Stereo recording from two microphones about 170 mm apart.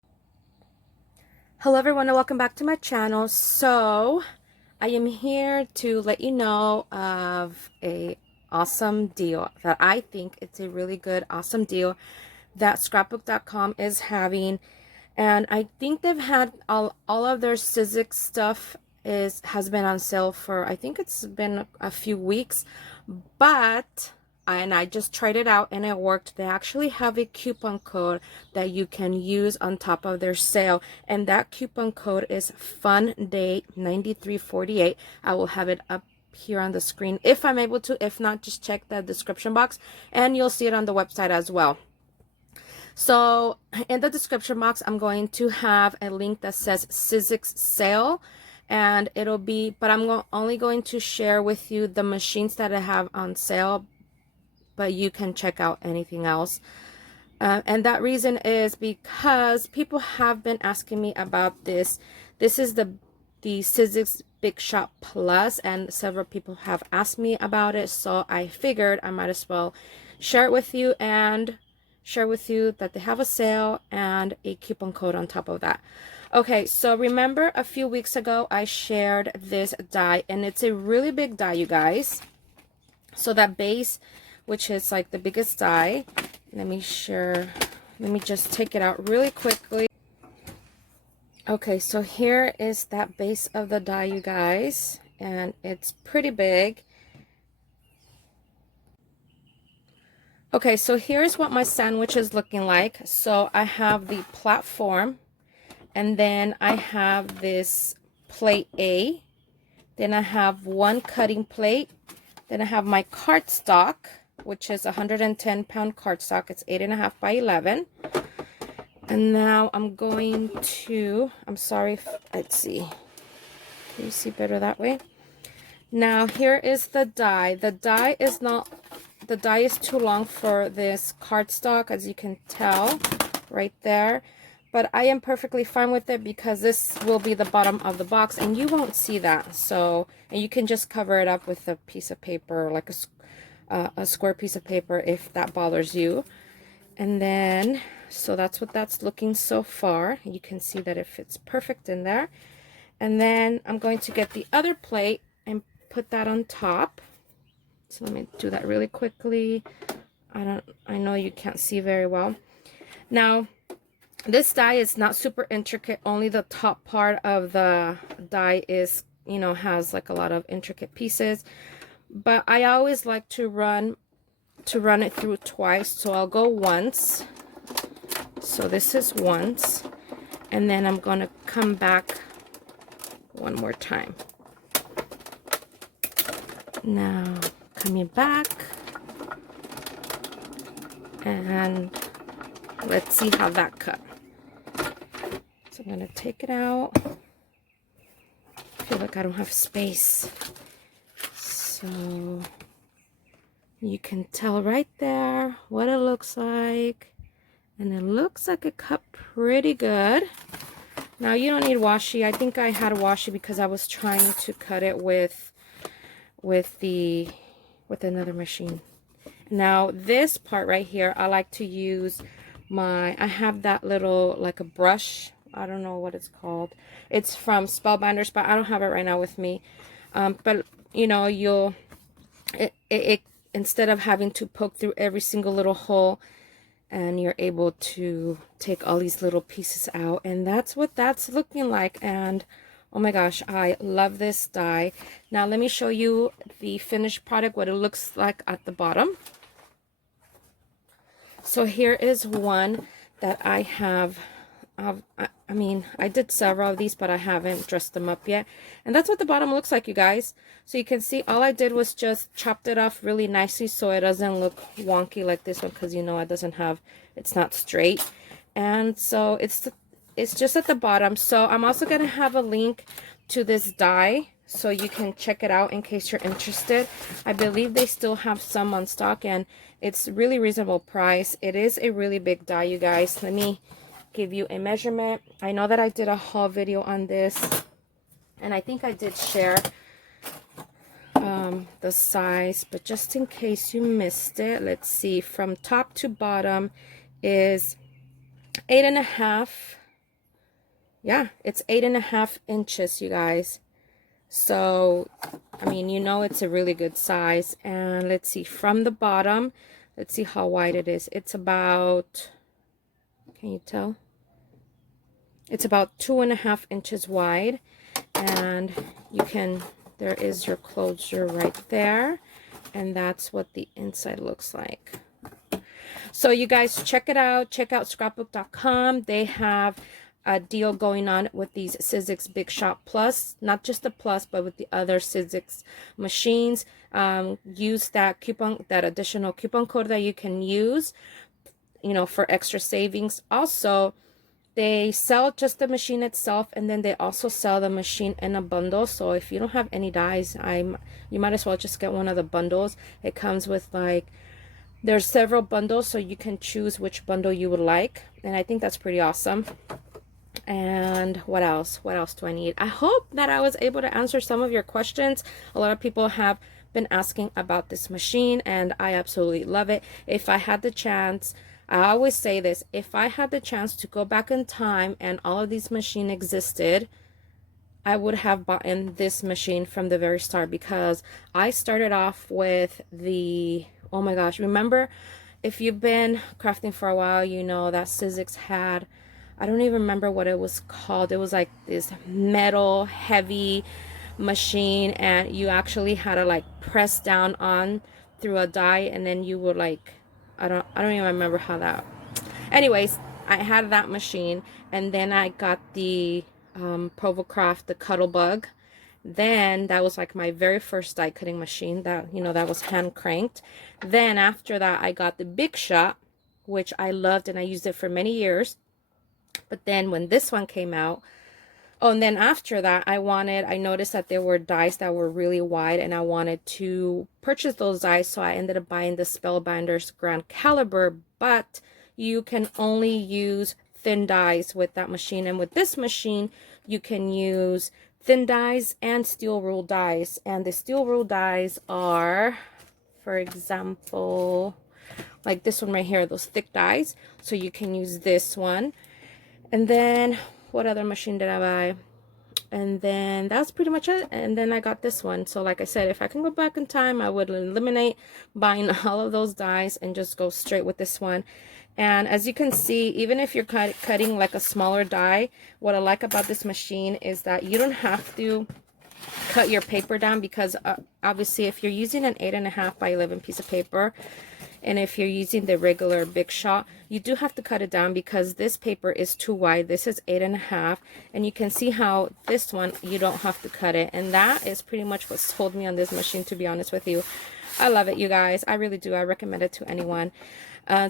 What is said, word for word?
Hello everyone and welcome back to my channel. So I am here to let you know of a awesome deal that I think it's a really good awesome deal that scrapbook dot com is having, and I think they've had all, all of their Sizzix stuff is has been on sale for I think it's been a few weeks, but and I just tried it out and it worked. They actually have a coupon code that you can use on top of their sale, and that coupon code is fun day ninety-three forty-eight. I will have it up here on the screen if I'm able to. If not, just check the description box and you'll see it on the website as well. So in the description box, I'm going to have a link that says Sizzix sale, and it'll be, but I'm go only going to share with you the machines that I have on sale, but you can check out anything else. Uh, and that reason is because people have been asking me about this. This is the the Sizzix Big Shot Plus, and several people have asked me about it, so I figured I might as well share it with you and share with you that they have a sale and a coupon code on top of that. Okay, so remember a few weeks ago I shared this die, and it's a really big die, you guys. So that base, which is like the biggest die, let me share, let me just take it out really quickly. Okay, so here is that base of the die, you guys, and it's pretty big. Okay, so here's what my sandwich is looking like. So I have the platform, and then I have this plate A, then I have one cutting plate, then I have my cardstock, which is one hundred ten pound cardstock. It's eight and a half by eleven. And now I'm going to, I'm sorry, if, let's see, can you see better that way? Now here is the die. The die is not, the die is too long for this cardstock, as you can tell right there. But I am perfectly fine with it because this will be the bottom of the box and you won't see that. So, and you can just cover it up with a piece of paper, like a Uh, a square piece of paper if that bothers you. And then, so that's what that's looking so far. You can see that it fits perfect in there. And then I'm going to get the other plate and put that on top. So let me do that really quickly. I don't, I know you can't see very well. Now, this die is not super intricate. Only the top part of the die is, you know, has like a lot of intricate pieces. But I always like to run to run it through twice, so I'll go once. So this is once, and then I'm gonna come back one more time. Now coming back, and let's see how that cut. So I'm gonna take it out. I feel like I don't have space. So you can tell right there what it looks like, and it looks like it cut pretty good. Now you don't need washi. I think I had washi because I was trying to cut it with with the with another machine. Now this part right here, I like to use my, I have that little like a brush, I don't know what it's called. It's from Spellbinders, but I don't have it right now with me. Um, but you know, you'll it, it, it instead of having to poke through every single little hole, and you're able to take all these little pieces out, and that's what that's looking like. And oh my gosh, I love this die. Now let me show you the finished product, what it looks like at the bottom. So here is one that I have. I've, I, I mean, I did several of these, but I haven't dressed them up yet. And that's what the bottom looks like, you guys. So you can see all I did was just chopped it off really nicely so it doesn't look wonky like this one, because you know it doesn't have, it's not straight. And so it's it's just at the bottom. So I'm also going to have a link to this die so you can check it out in case you're interested. I believe they still have some on stock, and it's really reasonable price. It is a really big die, you guys. Let me give you a measurement. I know that I did a haul video on this, and I think I did share um, the size, but just in case you missed it, let's see. From top to bottom is eight and a half. Yeah, it's eight and a half inches, you guys. So, I mean, you know it's a really good size. And let's see, from the bottom, let's see how wide it is. It's about, can you tell? It's about two and a half inches wide. And you can, there is your closure right there. And that's what the inside looks like. So you guys check it out. Check out scrapbook dot com. They have a deal going on with these Sizzix Big Shot Plus, not just the Plus, but with the other Sizzix machines. Um, use that coupon, that additional coupon code that you can use, you know, for extra savings. Also, they sell just the machine itself, and then they also sell the machine in a bundle. So if you don't have any dies, I'm you might as well just get one of the bundles. It comes with like, there's several bundles, so you can choose which bundle you would like, and I think that's pretty awesome. And what else? What else do I need? I hope that I was able to answer some of your questions. A lot of people have been asking about this machine, and I absolutely love it. If I had the chance, I always say this, if I had the chance to go back in time and all of these machines existed, I would have bought in this machine from the very start, because I started off with the, oh my gosh, remember, if you've been crafting for a while, you know that Sizzix had, I don't even remember what it was called. It was like this metal heavy machine, and you actually had to like press down on through a die, and then you would like, I don't I don't even remember how that. Anyways, I had that machine, and then I got the um, Provocraft, the Cuttlebug. Then that was like my very first die cutting machine that, you know, that was hand cranked. Then after that, I got the Big Shot, which I loved, and I used it for many years. But then when this one came out, oh, and then after that, I wanted, I noticed that there were dies that were really wide, and I wanted to purchase those dies, so I ended up buying the Spellbinders Grand Caliber, but you can only use thin dies with that machine. And with this machine, you can use thin dies and steel rule dies. And the steel rule dies are, for example, like this one right here, those thick dies. So you can use this one. And then what other machine did I buy? And then that's pretty much it. And then I got this one. So like I said, if I can go back in time, I would eliminate buying all of those dies and just go straight with this one. And as you can see, even if you're cut, cutting like a smaller die, what I like about this machine is that you don't have to cut your paper down, because uh, obviously if you're using an eight and a half by eleven piece of paper, and if you're using the regular Big Shot, you do have to cut it down because this paper is too wide. This is eight and a half, and you can see how this one, you don't have to cut it. And that is pretty much what sold me on this machine, to be honest with you. I love it, you guys. I really do. I recommend it to anyone. Uh,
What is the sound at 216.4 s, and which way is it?
Speech, 45° left (ahead or behind).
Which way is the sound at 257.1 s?
40° left (ahead or behind).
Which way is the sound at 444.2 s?
10° right (ahead or behind).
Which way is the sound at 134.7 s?
20° left (ahead or behind).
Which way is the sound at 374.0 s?
40° left (ahead or behind).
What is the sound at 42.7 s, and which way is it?
A woman's voice, 25° left (ahead or behind).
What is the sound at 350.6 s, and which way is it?
Speech, 40° left (ahead or behind).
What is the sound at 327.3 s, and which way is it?
A woman's voice, 40° left (ahead or behind).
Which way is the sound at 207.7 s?
65° left (ahead or behind).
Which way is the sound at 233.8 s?
45° left (ahead or behind).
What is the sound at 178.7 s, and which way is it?
Speech, 50° left (ahead or behind).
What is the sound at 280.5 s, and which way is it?
A woman's voice, 40° left (ahead or behind).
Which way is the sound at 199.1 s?
50° left (ahead or behind).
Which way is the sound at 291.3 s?
45° left (ahead or behind).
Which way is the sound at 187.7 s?
65° left (ahead or behind).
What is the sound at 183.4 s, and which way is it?
Speech, 80° left.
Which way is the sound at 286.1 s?
50° left (ahead or behind).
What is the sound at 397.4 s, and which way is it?
A woman's voice, 40° left (ahead or behind).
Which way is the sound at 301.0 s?
55° left (ahead or behind).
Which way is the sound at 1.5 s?
15° left (ahead or behind).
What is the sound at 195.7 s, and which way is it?
Speech, 40° left (ahead or behind).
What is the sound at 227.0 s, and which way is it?
A woman's voice, 25° left (ahead or behind).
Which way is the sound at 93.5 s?
30° left (ahead or behind).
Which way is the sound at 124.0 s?
25° left (ahead or behind).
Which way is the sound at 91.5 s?
25° left (ahead or behind).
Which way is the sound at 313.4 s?
45° left (ahead or behind).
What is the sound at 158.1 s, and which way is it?
Speech, 70° left (ahead or behind).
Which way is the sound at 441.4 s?
5° right (ahead or behind).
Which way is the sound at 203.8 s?
50° left (ahead or behind).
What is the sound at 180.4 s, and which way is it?
Speech, 45° left (ahead or behind).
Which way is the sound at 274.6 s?
60° left (ahead or behind).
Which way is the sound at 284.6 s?
25° right (ahead or behind).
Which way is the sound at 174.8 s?
50° left (ahead or behind).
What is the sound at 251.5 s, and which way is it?
Speech, 45° left (ahead or behind).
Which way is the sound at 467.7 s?
65° left (ahead or behind).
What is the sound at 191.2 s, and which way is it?
Speech, 55° left (ahead or behind).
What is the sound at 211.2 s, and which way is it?
Speech, 40° left (ahead or behind).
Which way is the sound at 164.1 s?
65° left (ahead or behind).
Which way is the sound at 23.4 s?
25° left (ahead or behind).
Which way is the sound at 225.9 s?
10° right (ahead or behind).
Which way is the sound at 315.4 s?
45° left (ahead or behind).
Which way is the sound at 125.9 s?
45° left (ahead or behind).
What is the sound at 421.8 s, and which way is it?
Speech, 40° left (ahead or behind).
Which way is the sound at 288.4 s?
90° left.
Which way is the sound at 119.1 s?
50° left (ahead or behind).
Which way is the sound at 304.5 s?
30° left (ahead or behind).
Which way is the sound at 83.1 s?
30° left (ahead or behind).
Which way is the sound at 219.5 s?
45° left (ahead or behind).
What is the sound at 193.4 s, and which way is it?
Speech, 50° left (ahead or behind).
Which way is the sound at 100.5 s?
35° left (ahead or behind).